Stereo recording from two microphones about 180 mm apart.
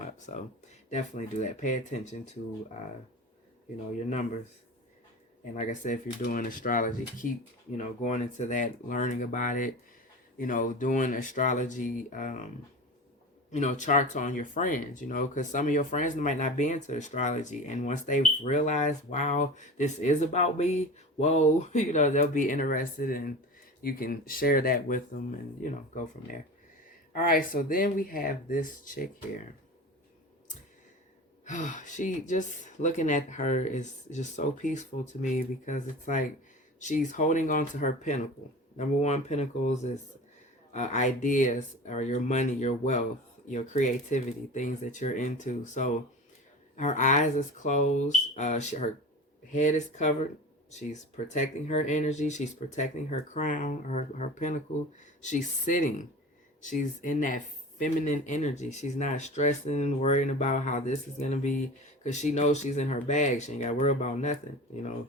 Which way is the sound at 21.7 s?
40° left (ahead or behind).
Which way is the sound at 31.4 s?
45° left (ahead or behind).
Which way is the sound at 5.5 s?
45° left (ahead or behind).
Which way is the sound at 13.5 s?
40° left (ahead or behind).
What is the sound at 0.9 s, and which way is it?
Speech, 40° left (ahead or behind).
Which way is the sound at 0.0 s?
40° left (ahead or behind).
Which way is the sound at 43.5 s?
45° left (ahead or behind).